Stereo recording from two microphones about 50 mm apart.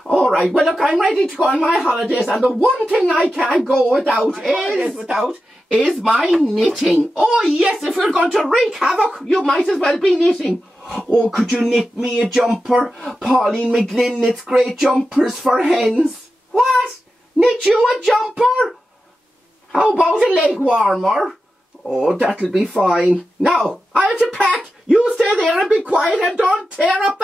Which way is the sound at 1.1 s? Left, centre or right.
Centre.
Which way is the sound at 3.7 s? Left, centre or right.
Centre.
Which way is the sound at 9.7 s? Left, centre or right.
Centre.